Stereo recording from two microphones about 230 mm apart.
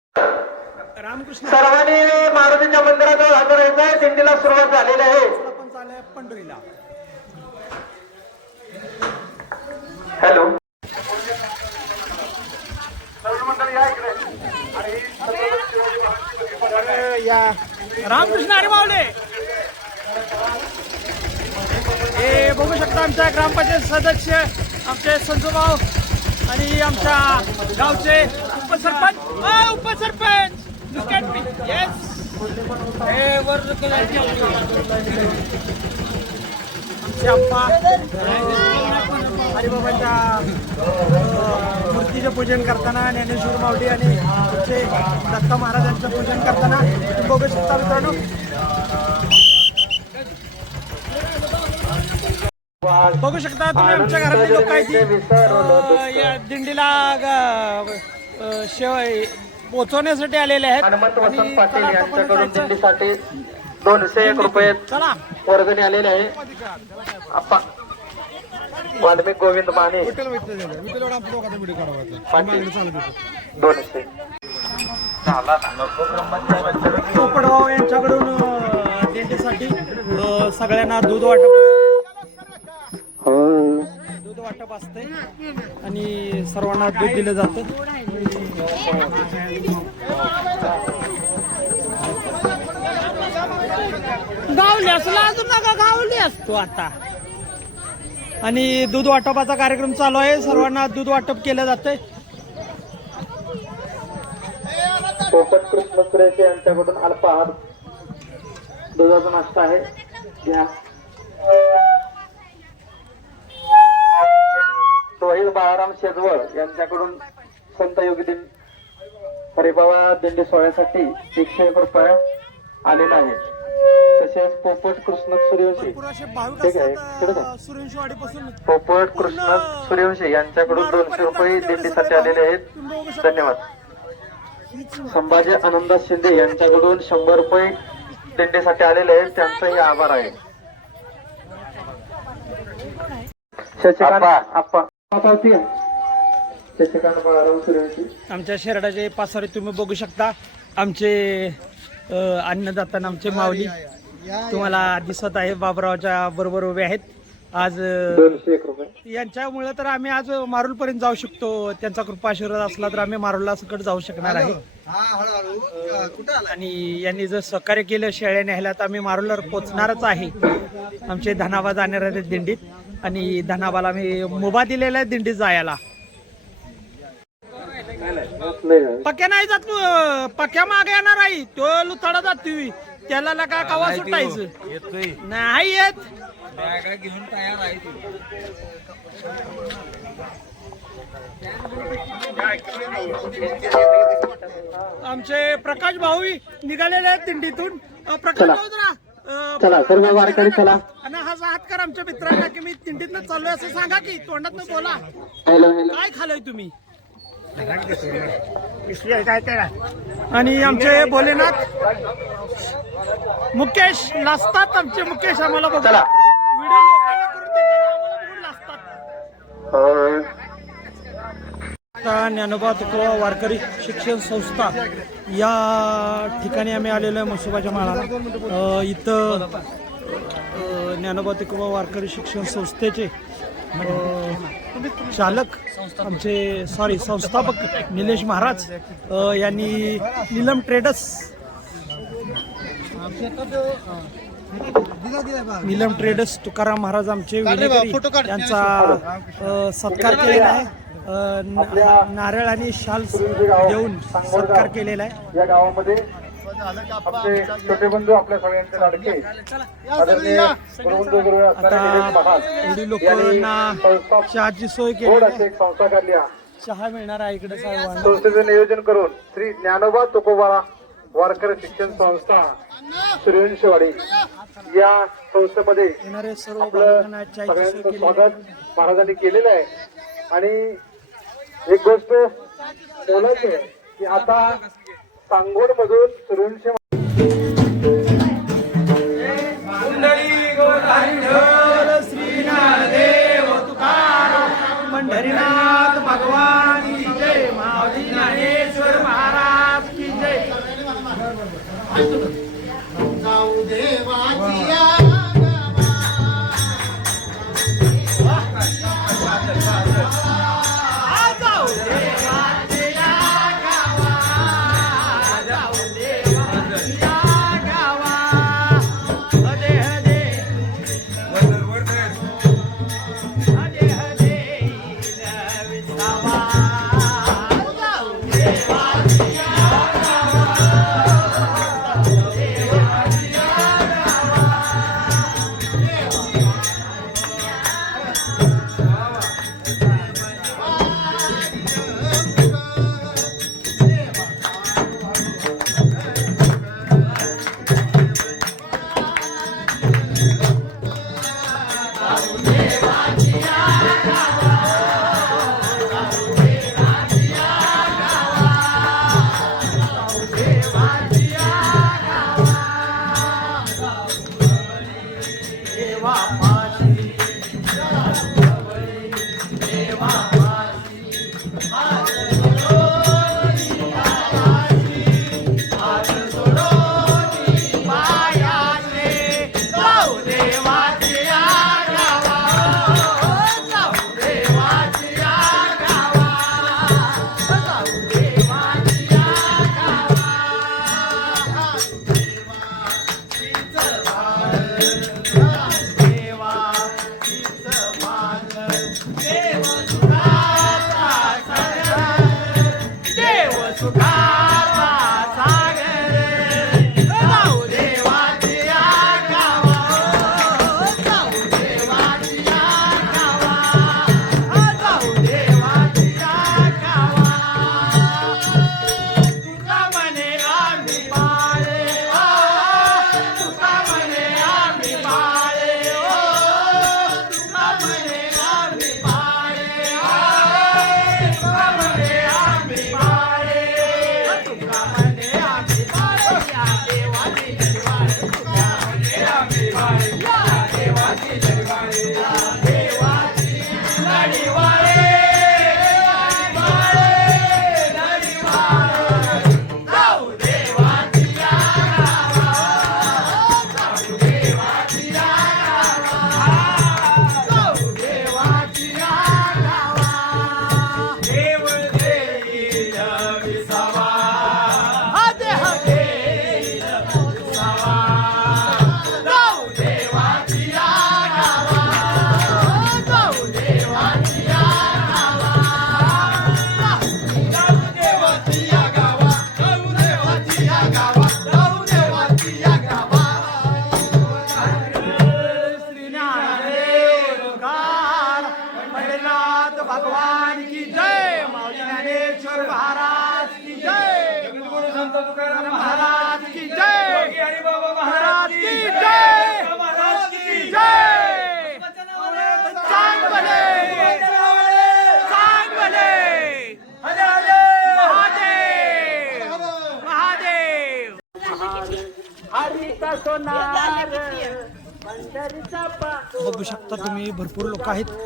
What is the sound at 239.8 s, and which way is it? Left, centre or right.
Speech, right.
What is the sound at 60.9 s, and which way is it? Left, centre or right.
Speech, right.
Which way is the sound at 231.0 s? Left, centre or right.
Centre.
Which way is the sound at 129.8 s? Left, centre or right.
Centre.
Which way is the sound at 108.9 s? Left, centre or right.
Right.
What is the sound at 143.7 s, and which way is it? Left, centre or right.
A man's voice, centre.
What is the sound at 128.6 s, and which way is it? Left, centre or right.
Speech, centre.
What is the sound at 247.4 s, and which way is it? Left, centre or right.
Speech, left.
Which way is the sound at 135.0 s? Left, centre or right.
Left.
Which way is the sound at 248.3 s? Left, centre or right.
Centre.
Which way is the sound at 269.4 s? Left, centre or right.
Centre.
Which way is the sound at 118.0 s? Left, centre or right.
Left.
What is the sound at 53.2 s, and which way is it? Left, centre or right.
Music, centre.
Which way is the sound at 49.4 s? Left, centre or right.
Centre.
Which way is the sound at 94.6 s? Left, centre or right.
Centre.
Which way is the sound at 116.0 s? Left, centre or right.
Left.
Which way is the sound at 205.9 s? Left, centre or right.
Right.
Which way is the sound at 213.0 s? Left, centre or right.
Left.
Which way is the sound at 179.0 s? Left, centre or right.
Centre.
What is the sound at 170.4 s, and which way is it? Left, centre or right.
A man's voice, right.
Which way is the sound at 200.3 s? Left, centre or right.
Centre.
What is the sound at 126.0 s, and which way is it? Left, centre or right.
Speech, centre.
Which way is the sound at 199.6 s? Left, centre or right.
Left.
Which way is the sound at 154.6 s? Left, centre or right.
Centre.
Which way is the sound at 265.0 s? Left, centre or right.
Right.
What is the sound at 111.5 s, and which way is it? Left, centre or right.
Speech, right.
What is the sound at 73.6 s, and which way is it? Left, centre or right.
A man's voice, centre.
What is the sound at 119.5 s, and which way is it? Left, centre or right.
A man's voice, left.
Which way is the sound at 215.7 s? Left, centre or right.
Centre.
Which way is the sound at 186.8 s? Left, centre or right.
Right.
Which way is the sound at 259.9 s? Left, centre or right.
Right.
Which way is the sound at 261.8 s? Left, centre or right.
Centre.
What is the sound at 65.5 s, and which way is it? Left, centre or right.
A man's voice, centre.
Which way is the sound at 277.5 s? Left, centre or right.
Right.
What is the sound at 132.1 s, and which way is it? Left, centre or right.
Speech, centre.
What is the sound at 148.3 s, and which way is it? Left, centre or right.
A man's voice, centre.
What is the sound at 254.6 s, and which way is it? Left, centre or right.
A man's voice, centre.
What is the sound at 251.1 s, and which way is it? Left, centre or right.
A man's voice, centre.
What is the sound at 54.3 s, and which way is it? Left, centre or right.
Speech, right.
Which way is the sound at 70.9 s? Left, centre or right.
Right.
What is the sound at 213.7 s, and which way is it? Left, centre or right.
Speech, centre.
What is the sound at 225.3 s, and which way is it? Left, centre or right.
Speech, centre.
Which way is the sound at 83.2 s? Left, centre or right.
Right.